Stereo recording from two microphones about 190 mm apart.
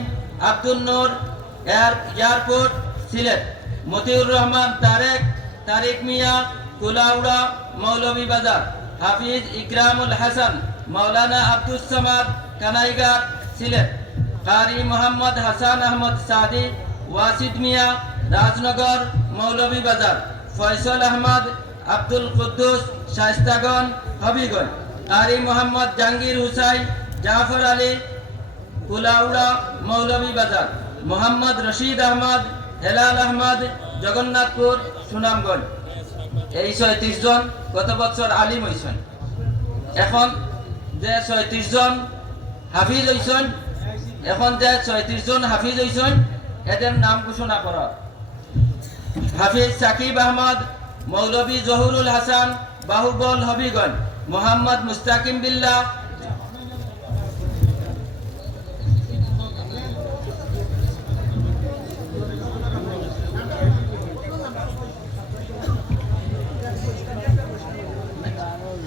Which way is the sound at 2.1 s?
60° left (ahead or behind).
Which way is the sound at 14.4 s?
60° left (ahead or behind).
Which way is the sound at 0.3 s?
60° left (ahead or behind).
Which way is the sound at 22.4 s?
55° left (ahead or behind).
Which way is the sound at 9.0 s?
60° left (ahead or behind).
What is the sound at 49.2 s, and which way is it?
A man's voice, 60° left (ahead or behind).